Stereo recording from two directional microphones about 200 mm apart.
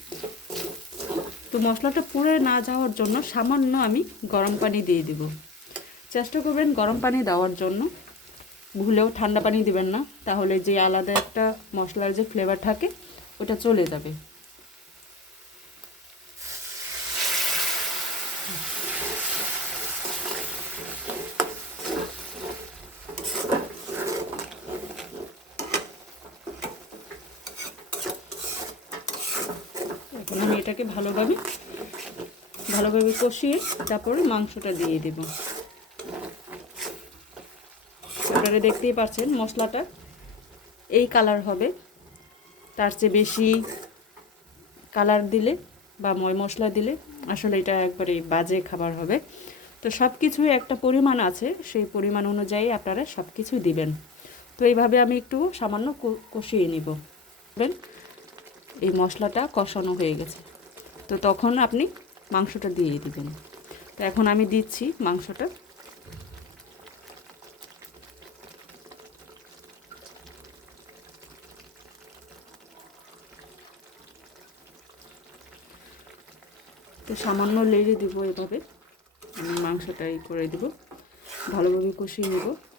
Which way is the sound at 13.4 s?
25° left (ahead or behind).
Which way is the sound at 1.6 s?
40° left (ahead or behind).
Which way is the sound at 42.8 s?
40° left (ahead or behind).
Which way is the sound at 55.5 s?
30° left (ahead or behind).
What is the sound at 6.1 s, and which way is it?
Speech, 45° left (ahead or behind).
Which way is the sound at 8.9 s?
35° left (ahead or behind).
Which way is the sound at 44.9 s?
40° left (ahead or behind).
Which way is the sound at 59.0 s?
35° left (ahead or behind).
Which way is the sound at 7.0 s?
15° left (ahead or behind).